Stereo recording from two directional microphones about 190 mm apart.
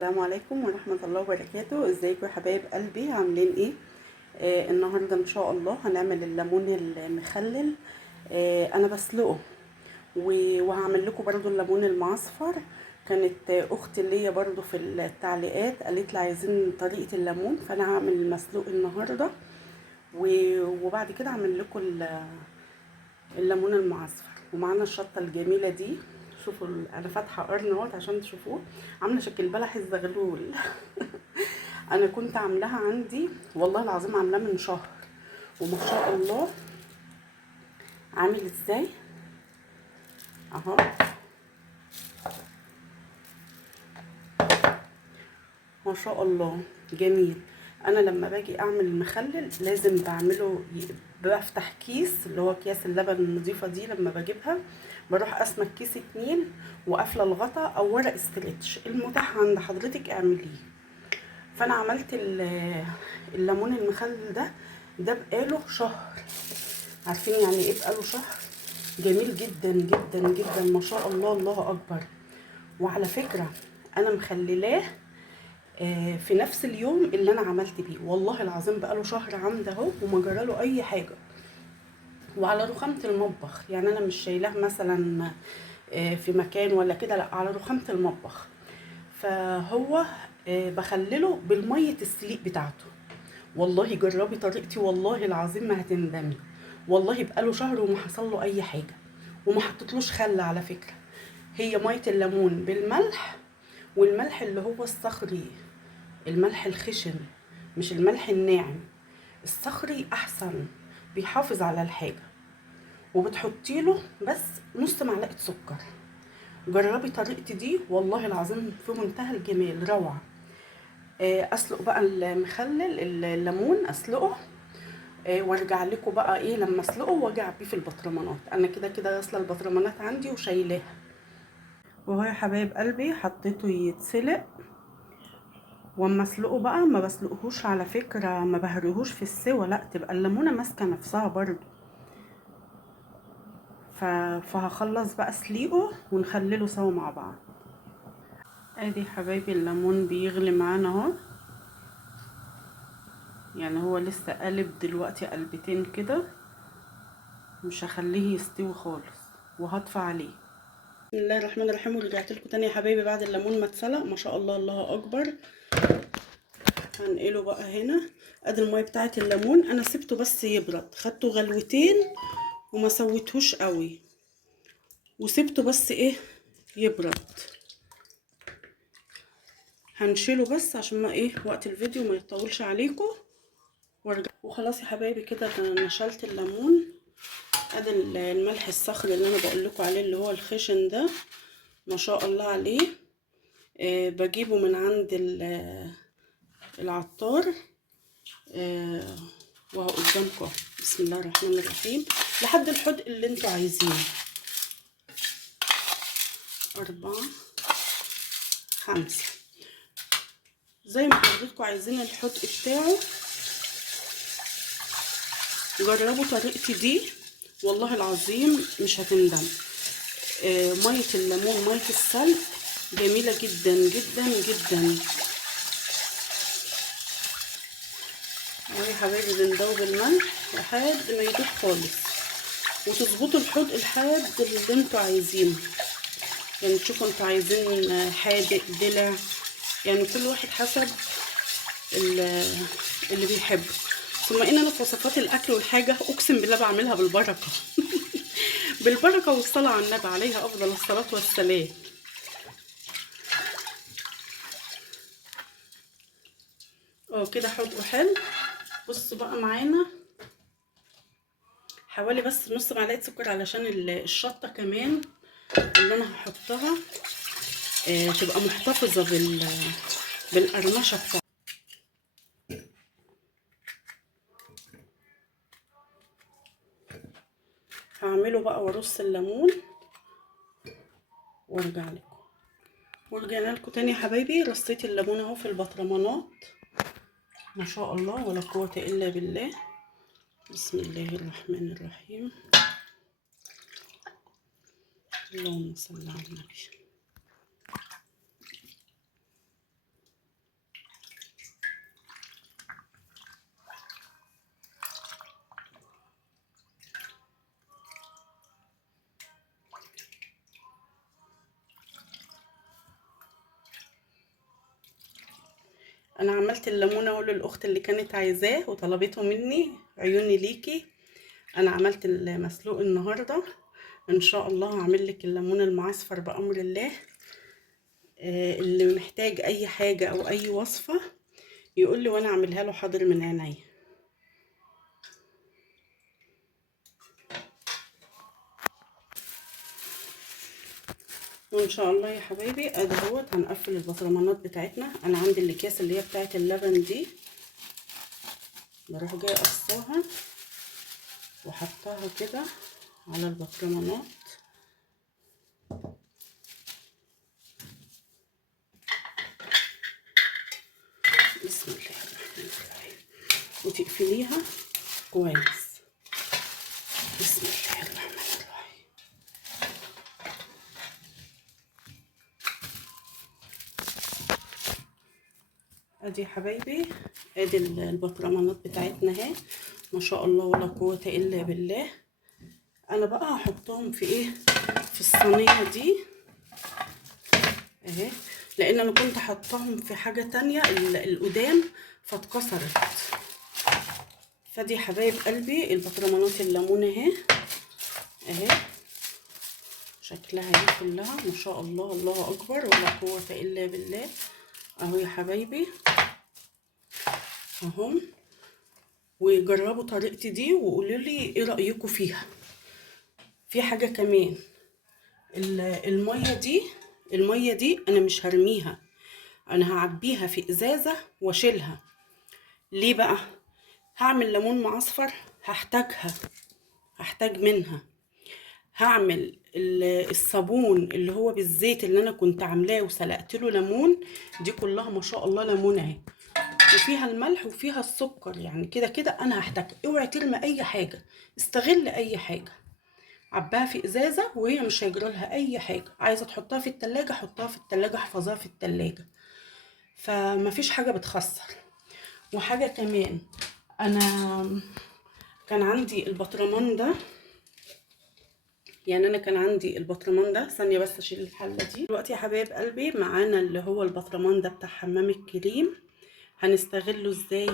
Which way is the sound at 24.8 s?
10° right (ahead or behind).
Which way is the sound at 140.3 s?
Centre (ahead or behind).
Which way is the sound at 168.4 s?
50° left (ahead or behind).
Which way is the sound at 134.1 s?
5° right (ahead or behind).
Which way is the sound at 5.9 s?
25° right (ahead or behind).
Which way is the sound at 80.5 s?
10° right (ahead or behind).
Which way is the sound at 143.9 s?
10° right (ahead or behind).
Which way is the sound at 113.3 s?
10° right (ahead or behind).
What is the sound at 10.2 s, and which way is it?
A woman's voice, 25° right (ahead or behind).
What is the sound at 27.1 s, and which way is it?
Speech, 10° right (ahead or behind).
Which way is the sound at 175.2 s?
40° left (ahead or behind).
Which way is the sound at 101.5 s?
Centre (ahead or behind).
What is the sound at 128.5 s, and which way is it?
Speech, centre (ahead or behind).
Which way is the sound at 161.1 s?
40° left (ahead or behind).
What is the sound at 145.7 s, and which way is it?
Speech, centre (ahead or behind).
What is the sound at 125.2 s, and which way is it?
Speech, centre (ahead or behind).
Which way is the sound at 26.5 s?
10° left (ahead or behind).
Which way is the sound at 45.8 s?
10° right (ahead or behind).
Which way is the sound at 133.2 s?
5° left (ahead or behind).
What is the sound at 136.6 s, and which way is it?
A woman's voice, 10° right (ahead or behind).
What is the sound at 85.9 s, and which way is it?
Speech, 10° right (ahead or behind).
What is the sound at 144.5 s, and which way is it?
Speech, 5° left (ahead or behind).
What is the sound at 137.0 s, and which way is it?
A woman's voice, 5° left (ahead or behind).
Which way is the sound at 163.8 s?
35° left (ahead or behind).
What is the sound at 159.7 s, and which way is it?
Speech, centre (ahead or behind).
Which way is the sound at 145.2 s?
10° right (ahead or behind).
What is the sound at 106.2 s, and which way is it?
Speech, 5° right (ahead or behind).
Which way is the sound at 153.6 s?
5° right (ahead or behind).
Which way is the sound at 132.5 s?
10° right (ahead or behind).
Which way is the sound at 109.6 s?
10° right (ahead or behind).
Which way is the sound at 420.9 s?
40° left (ahead or behind).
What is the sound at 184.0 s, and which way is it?
Speech, 40° left (ahead or behind).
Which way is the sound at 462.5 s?
30° left (ahead or behind).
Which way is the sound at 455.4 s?
35° left (ahead or behind).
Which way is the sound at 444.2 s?
35° left (ahead or behind).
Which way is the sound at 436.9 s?
30° left (ahead or behind).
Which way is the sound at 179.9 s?
45° left (ahead or behind).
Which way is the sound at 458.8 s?
35° left (ahead or behind).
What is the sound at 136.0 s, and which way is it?
Speech, centre (ahead or behind).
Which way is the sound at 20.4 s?
5° right (ahead or behind).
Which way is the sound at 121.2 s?
5° right (ahead or behind).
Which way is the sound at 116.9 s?
5° right (ahead or behind).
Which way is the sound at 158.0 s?
10° right (ahead or behind).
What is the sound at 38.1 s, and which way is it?
Speech, 15° right (ahead or behind).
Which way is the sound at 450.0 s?
35° left (ahead or behind).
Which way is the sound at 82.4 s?
5° right (ahead or behind).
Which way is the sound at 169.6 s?
50° left (ahead or behind).